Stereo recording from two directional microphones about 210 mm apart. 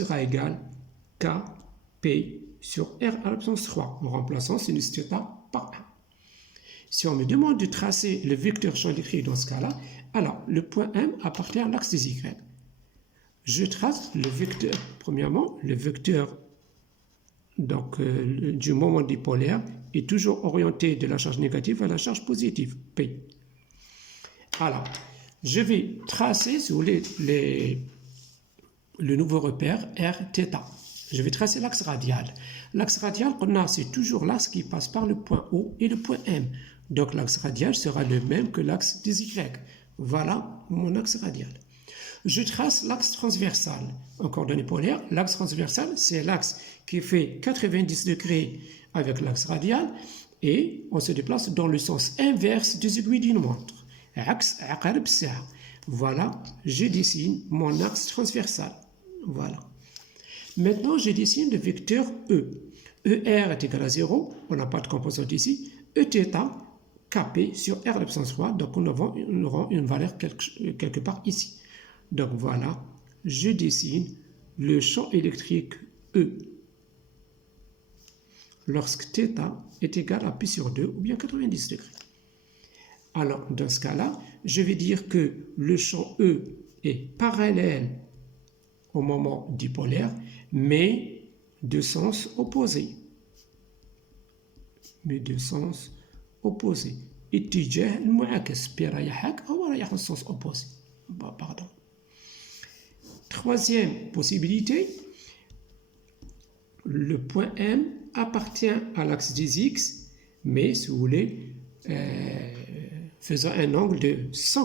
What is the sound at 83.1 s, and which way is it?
A man's voice, 45° right (ahead or behind).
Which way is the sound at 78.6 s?
50° right (ahead or behind).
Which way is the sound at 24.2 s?
45° right (ahead or behind).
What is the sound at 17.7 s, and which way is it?
Speech, 55° right (ahead or behind).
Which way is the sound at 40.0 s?
50° right (ahead or behind).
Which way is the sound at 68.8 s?
50° right (ahead or behind).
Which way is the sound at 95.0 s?
50° right (ahead or behind).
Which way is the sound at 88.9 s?
45° right (ahead or behind).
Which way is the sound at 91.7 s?
50° right (ahead or behind).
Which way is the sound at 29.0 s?
45° right (ahead or behind).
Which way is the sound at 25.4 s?
40° right (ahead or behind).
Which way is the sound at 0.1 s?
50° right (ahead or behind).